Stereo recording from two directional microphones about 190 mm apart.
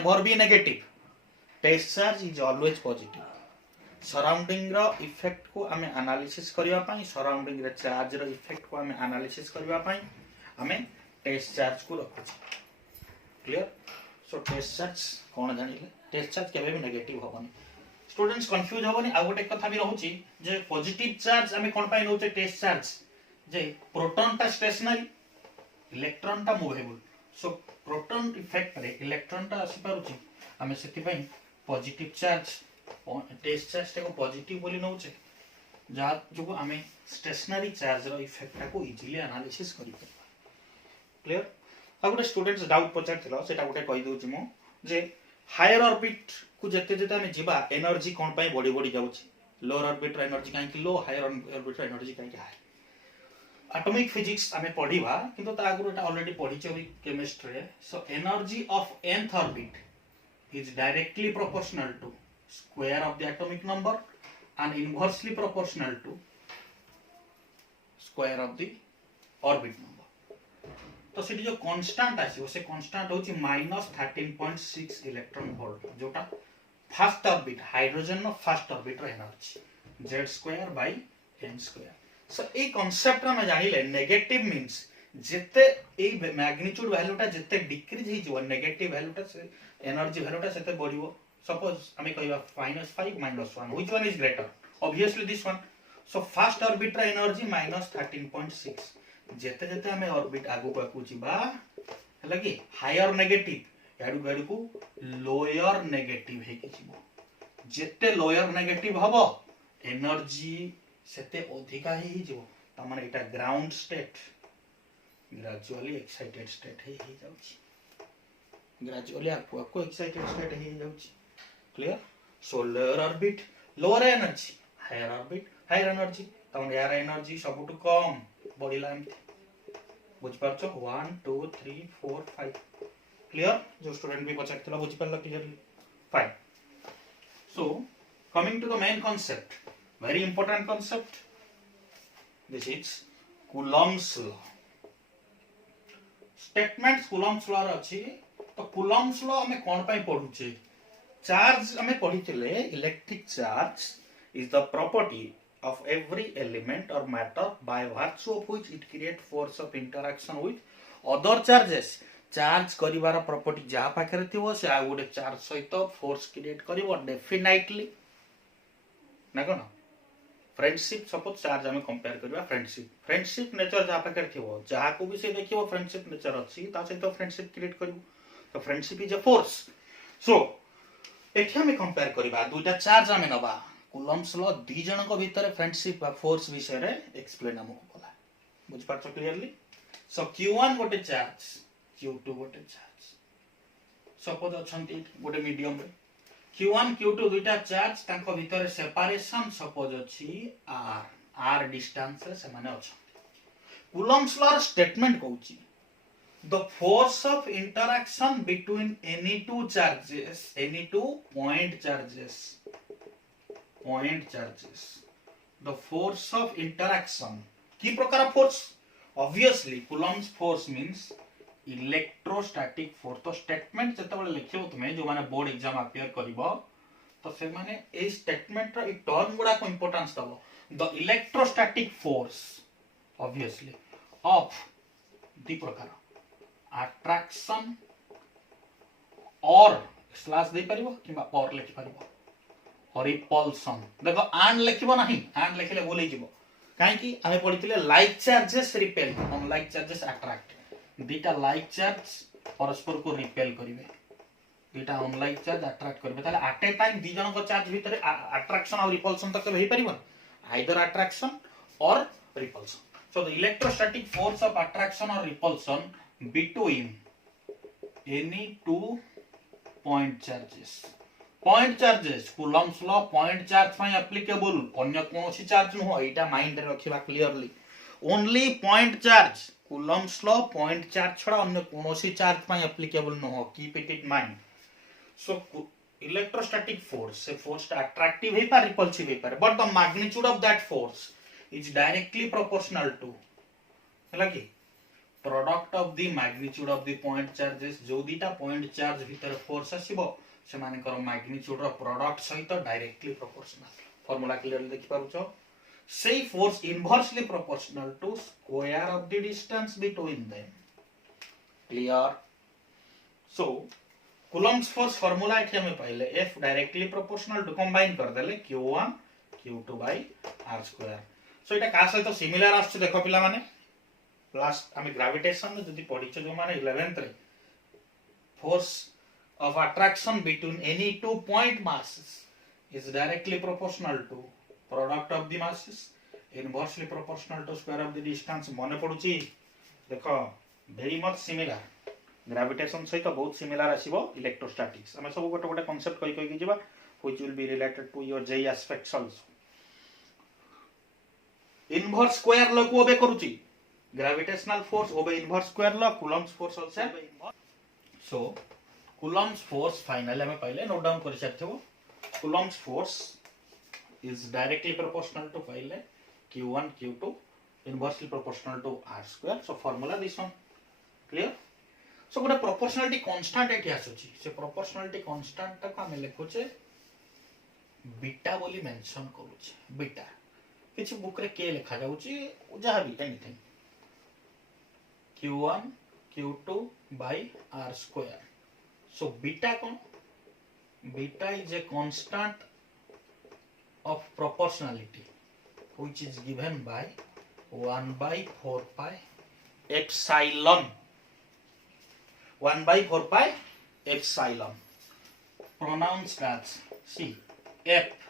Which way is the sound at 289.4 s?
20° left (ahead or behind).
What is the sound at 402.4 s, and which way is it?
Speech, 15° left (ahead or behind).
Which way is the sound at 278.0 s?
5° left (ahead or behind).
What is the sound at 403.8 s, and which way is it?
Speech, 25° left (ahead or behind).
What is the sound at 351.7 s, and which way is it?
Speech, centre (ahead or behind).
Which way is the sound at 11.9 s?
15° left (ahead or behind).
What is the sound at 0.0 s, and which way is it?
Speech, 20° left (ahead or behind).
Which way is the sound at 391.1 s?
5° right (ahead or behind).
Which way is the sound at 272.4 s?
5° right (ahead or behind).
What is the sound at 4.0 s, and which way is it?
Speech, 20° left (ahead or behind).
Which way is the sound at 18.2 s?
20° left (ahead or behind).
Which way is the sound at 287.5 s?
10° left (ahead or behind).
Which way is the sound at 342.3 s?
10° right (ahead or behind).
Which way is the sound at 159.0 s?
10° left (ahead or behind).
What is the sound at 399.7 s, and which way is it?
Speech, 5° right (ahead or behind).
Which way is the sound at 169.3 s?
10° left (ahead or behind).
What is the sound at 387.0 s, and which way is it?
Speech, 10° right (ahead or behind).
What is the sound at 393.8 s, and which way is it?
Speech, 10° right (ahead or behind).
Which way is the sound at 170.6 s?
5° left (ahead or behind).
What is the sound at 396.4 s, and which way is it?
Speech, 10° right (ahead or behind).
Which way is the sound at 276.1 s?
25° left (ahead or behind).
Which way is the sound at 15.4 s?
25° left (ahead or behind).